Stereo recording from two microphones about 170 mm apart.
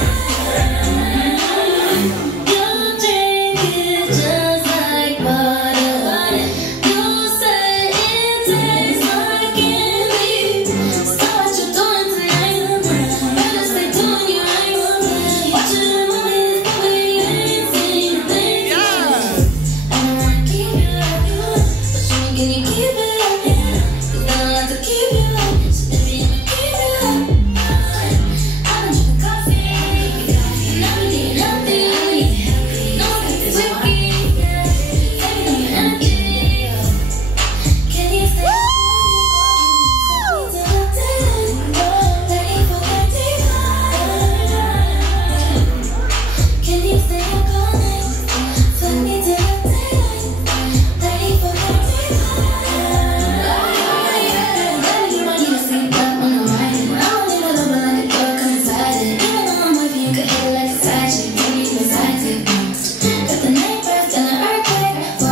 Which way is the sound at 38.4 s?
15° right (ahead or behind).